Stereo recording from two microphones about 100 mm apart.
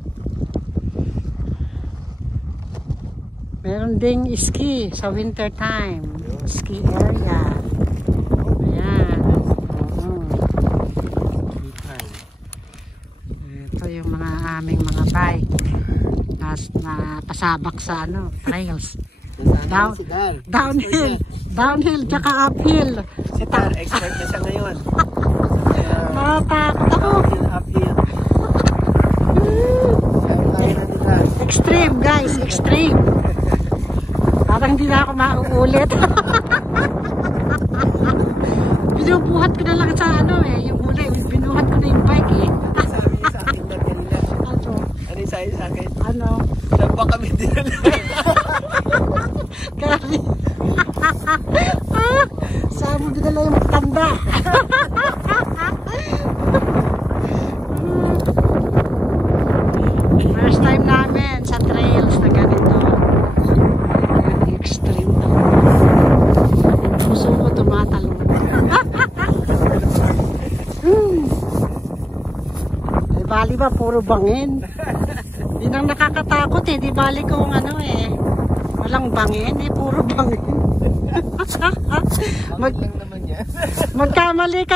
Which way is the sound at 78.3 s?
5° left (ahead or behind).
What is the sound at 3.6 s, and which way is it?
Speech, 10° right (ahead or behind).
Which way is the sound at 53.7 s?
15° right (ahead or behind).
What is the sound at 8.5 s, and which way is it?
Sheep, 10° right (ahead or behind).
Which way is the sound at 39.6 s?
10° right (ahead or behind).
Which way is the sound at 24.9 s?
5° right (ahead or behind).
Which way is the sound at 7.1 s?
25° right (ahead or behind).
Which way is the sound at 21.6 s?
10° right (ahead or behind).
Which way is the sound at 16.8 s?
5° right (ahead or behind).